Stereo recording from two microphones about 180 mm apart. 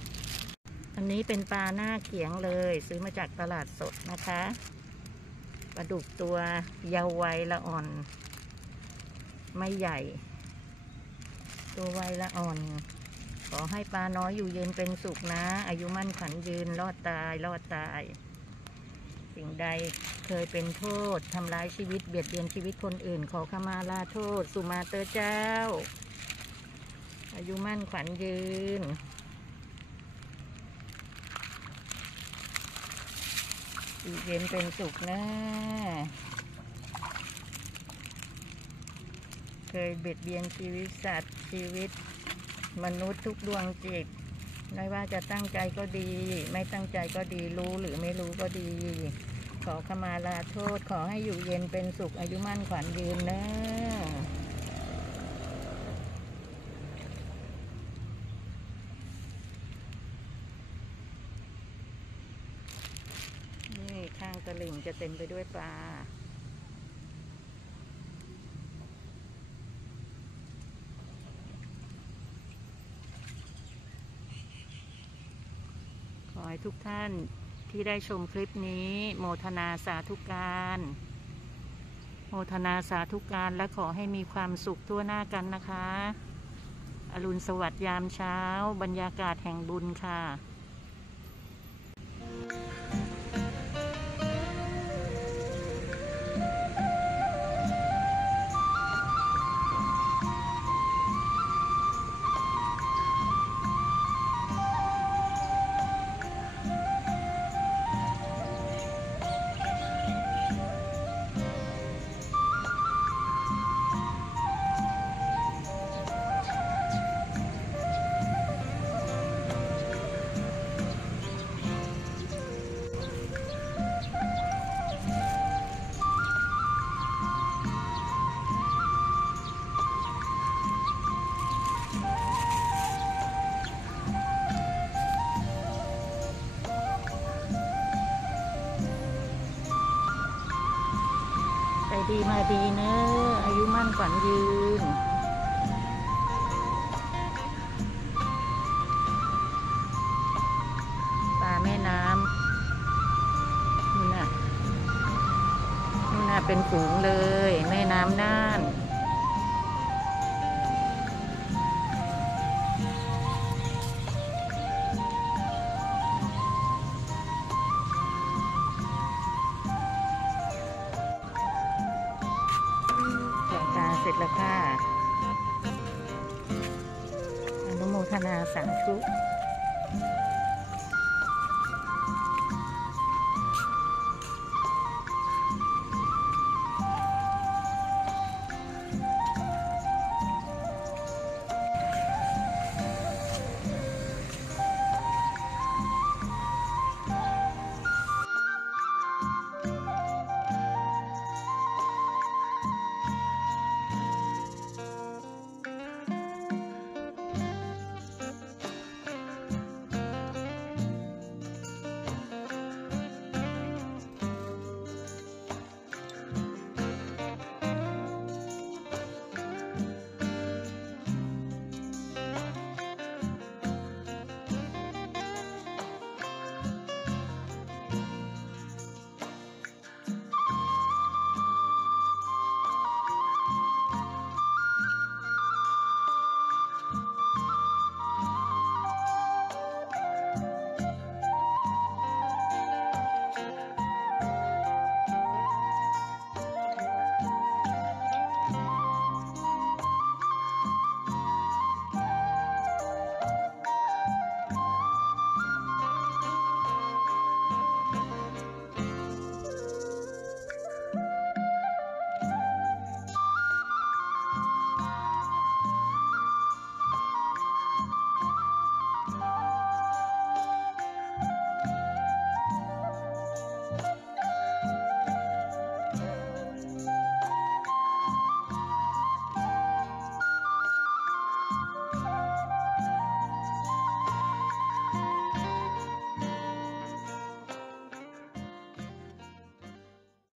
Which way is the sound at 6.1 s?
10° right (ahead or behind).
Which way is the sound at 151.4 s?
Centre (ahead or behind).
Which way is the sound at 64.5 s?
Centre (ahead or behind).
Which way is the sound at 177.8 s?
Centre (ahead or behind).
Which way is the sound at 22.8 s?
5° left (ahead or behind).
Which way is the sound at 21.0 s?
Centre (ahead or behind).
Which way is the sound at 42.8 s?
5° right (ahead or behind).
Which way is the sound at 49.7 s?
Centre (ahead or behind).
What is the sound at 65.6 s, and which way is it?
Speech, centre (ahead or behind).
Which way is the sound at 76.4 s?
Centre (ahead or behind).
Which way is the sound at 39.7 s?
5° left (ahead or behind).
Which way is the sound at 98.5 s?
Centre (ahead or behind).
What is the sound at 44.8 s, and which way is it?
Speech, 5° left (ahead or behind).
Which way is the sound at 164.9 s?
Centre (ahead or behind).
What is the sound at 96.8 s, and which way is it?
Flute, centre (ahead or behind).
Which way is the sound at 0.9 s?
5° right (ahead or behind).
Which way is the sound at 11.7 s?
5° right (ahead or behind).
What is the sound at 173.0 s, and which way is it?
Music, centre (ahead or behind).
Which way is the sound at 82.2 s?
10° right (ahead or behind).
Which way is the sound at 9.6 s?
10° right (ahead or behind).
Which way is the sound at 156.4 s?
Centre (ahead or behind).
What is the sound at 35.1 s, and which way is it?
Speech, centre (ahead or behind).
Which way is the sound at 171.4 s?
Centre (ahead or behind).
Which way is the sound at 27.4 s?
Centre (ahead or behind).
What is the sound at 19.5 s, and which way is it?
Speech, 5° left (ahead or behind).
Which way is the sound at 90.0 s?
5° left (ahead or behind).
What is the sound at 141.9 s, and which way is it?
Speech, centre (ahead or behind).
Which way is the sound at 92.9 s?
Centre (ahead or behind).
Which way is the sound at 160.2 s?
Centre (ahead or behind).